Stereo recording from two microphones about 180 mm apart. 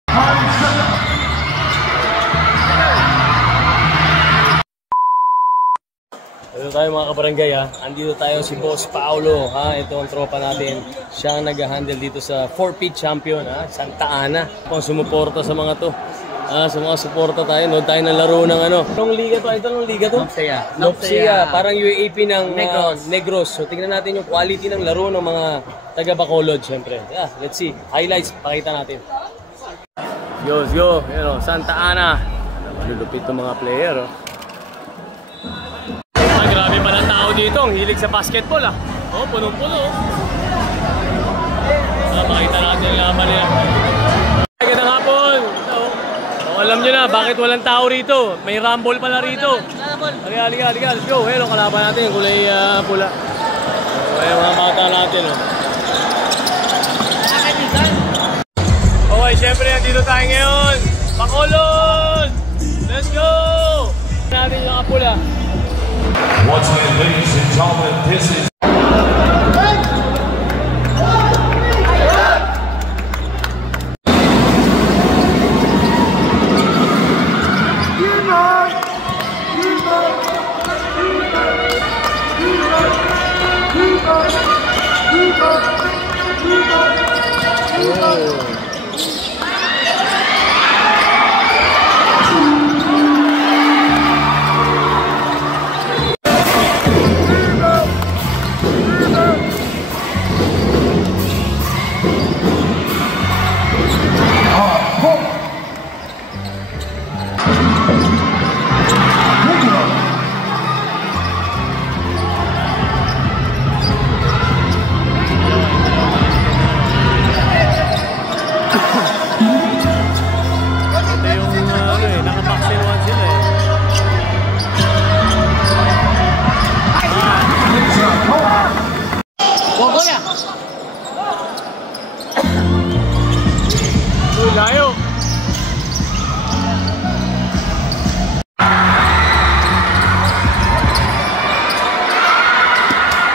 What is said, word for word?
Hello tayo mga kabarangay ha. Andito tayo si Boss Paolo ha. Ito ang tropa natin. Siya ang nag-handle dito sa four-peat champion ha. Santa Ana. Pang sumuporta sa mga to. Ah, sa mga suporta tayo. Nood tayo ng laro ng ano. Anong liga to? Ito anong liga to? Nopsia. Nopsia. Parang U A P ng Negros. Uh, Negros. So tingnan natin yung quality ng laro ng mga taga Bacolod syempre. Yeah, let's see. Highlights. Pakita natin. Yo, yo. Yan o. Santa Ana. Lulupit itong mga player o. Oh. Grabe pa ng tao dito, ang hilig sa basketball ah. Oh, punong-puno. Ah, makita natin yung laman niya. Magandang hapon. Oh, alam nyo na, bakit walang tao rito? May rumble pala rito. Halika, halika, halika. Let's go. Hello, kalaban natin yung kulay uh, pula. Oh, ayun, mga mata natin. Oh. Okay, syempre, dito tayo ngayon. Bacolod! Let's go! Natin yung kapula. Once again, ladies and gentlemen, this is layo.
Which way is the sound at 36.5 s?
30° right (ahead or behind).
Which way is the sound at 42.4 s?
30° right (ahead or behind).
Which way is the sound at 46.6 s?
5° right (ahead or behind).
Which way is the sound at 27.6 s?
20° left (ahead or behind).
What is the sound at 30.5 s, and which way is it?
Speech, 15° right (ahead or behind).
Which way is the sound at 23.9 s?
20° left (ahead or behind).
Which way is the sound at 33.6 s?
15° left (ahead or behind).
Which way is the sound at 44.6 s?
25° right (ahead or behind).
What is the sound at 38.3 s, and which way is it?
Speech, 20° right (ahead or behind).